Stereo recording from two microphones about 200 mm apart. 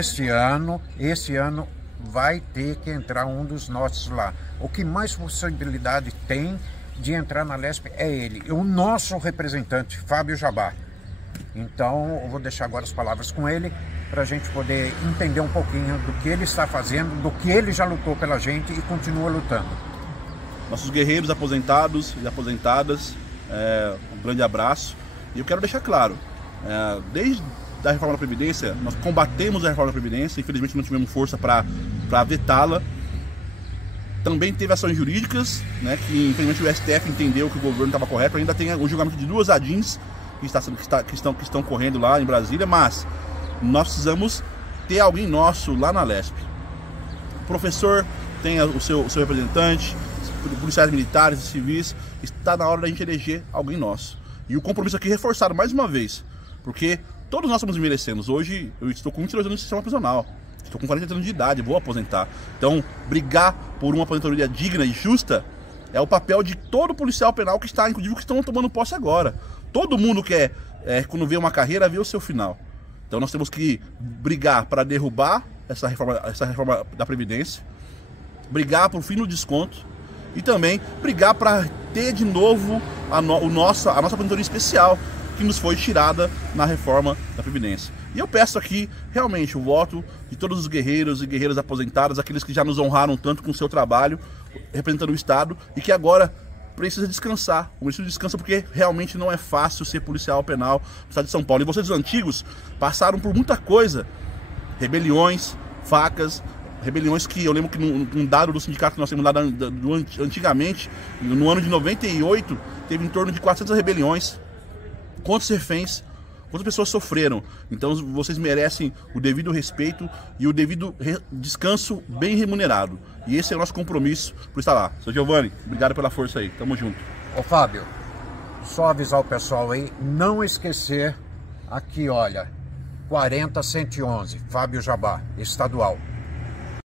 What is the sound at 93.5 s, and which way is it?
Speech, 15° right (ahead or behind).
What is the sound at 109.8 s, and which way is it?
Speech, centre (ahead or behind).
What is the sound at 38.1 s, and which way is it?
A man's voice, 15° right (ahead or behind).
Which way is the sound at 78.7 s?
15° right (ahead or behind).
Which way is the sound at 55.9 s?
Centre (ahead or behind).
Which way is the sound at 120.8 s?
Centre (ahead or behind).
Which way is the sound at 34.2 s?
15° right (ahead or behind).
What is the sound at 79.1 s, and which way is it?
Speech, centre (ahead or behind).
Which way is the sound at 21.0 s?
15° right (ahead or behind).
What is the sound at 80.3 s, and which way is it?
A man's voice, 15° right (ahead or behind).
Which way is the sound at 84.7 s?
15° right (ahead or behind).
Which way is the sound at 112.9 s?
15° right (ahead or behind).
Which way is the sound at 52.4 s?
15° right (ahead or behind).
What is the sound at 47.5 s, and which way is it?
Speech, 15° right (ahead or behind).